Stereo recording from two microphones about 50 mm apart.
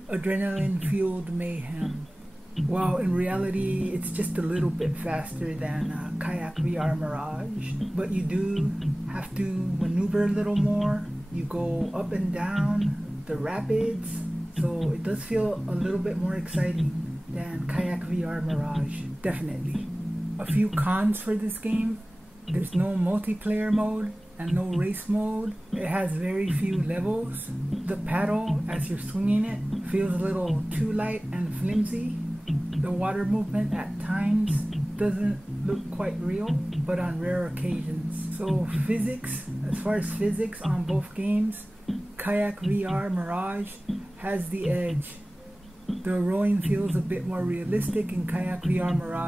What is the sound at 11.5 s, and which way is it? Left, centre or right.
Speech, centre.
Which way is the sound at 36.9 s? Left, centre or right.
Centre.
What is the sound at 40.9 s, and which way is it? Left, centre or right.
A woman's voice, right.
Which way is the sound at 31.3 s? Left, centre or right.
Centre.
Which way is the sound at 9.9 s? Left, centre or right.
Centre.